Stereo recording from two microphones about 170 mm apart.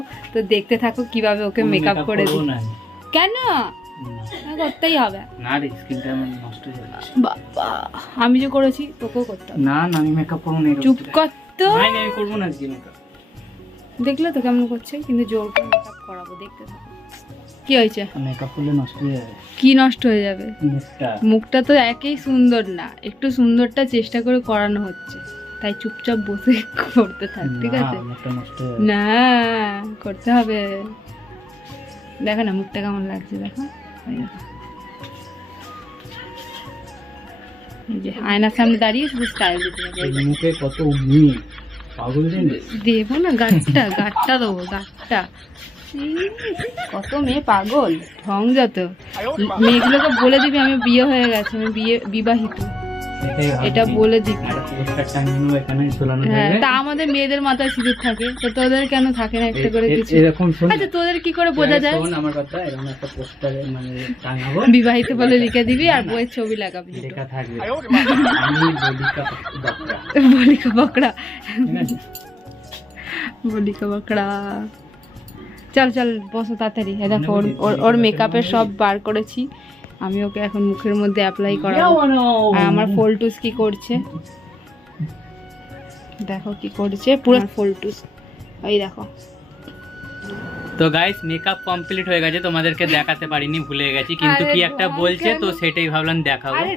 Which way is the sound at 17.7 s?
Centre (ahead or behind).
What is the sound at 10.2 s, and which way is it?
A man's voice, 15° left (ahead or behind).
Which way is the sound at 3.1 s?
30° right (ahead or behind).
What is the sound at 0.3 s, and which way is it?
A woman's voice, 5° right (ahead or behind).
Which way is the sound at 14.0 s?
15° right (ahead or behind).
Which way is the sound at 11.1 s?
15° right (ahead or behind).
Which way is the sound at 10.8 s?
Centre (ahead or behind).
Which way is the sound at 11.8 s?
5° left (ahead or behind).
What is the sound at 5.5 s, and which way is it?
A woman's voice, centre (ahead or behind).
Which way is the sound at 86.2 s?
5° left (ahead or behind).